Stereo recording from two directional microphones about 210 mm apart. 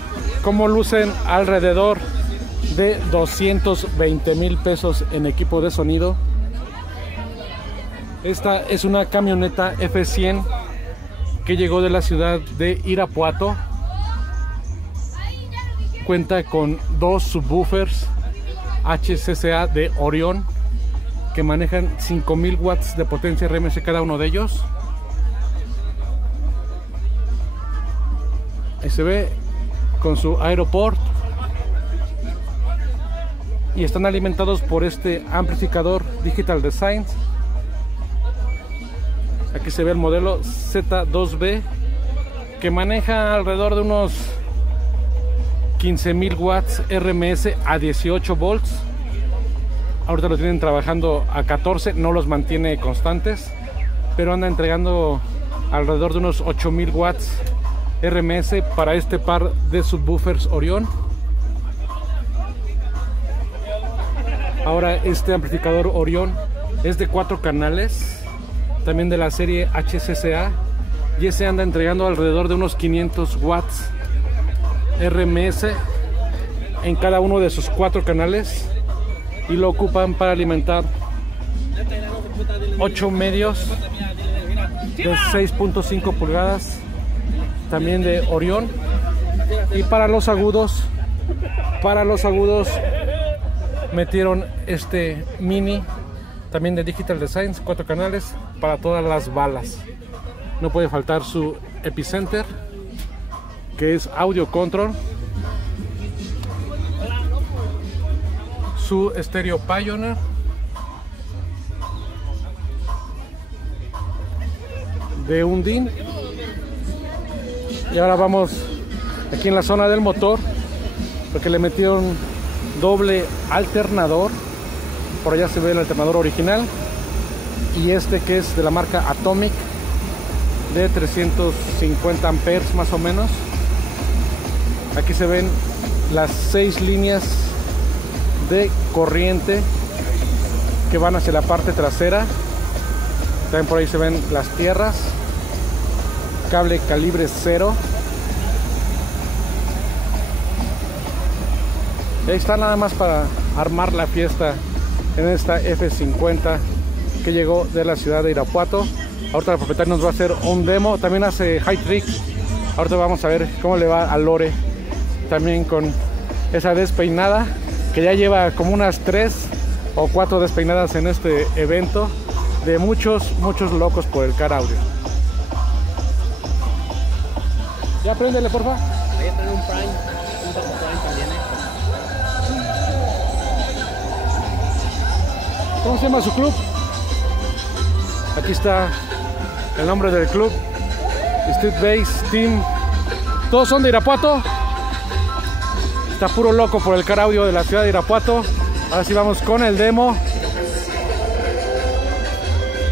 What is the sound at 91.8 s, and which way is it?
Speech, 15° left (ahead or behind).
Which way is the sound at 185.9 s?
25° left (ahead or behind).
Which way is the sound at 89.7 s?
10° left (ahead or behind).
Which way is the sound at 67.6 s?
10° left (ahead or behind).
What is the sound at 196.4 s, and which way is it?
Speech, centre (ahead or behind).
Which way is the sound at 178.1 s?
25° left (ahead or behind).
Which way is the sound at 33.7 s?
5° left (ahead or behind).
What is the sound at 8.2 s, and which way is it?
Speech, 25° left (ahead or behind).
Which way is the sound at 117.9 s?
15° left (ahead or behind).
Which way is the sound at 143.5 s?
10° left (ahead or behind).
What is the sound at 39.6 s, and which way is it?
Speech, centre (ahead or behind).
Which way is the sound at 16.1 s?
5° left (ahead or behind).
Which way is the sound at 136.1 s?
20° left (ahead or behind).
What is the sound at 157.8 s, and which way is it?
Speech, 15° left (ahead or behind).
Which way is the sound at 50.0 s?
Centre (ahead or behind).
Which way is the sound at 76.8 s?
5° left (ahead or behind).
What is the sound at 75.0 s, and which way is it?
Speech, centre (ahead or behind).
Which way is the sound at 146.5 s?
15° left (ahead or behind).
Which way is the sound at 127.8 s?
15° left (ahead or behind).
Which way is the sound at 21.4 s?
10° right (ahead or behind).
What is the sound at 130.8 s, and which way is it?
Speech, 10° left (ahead or behind).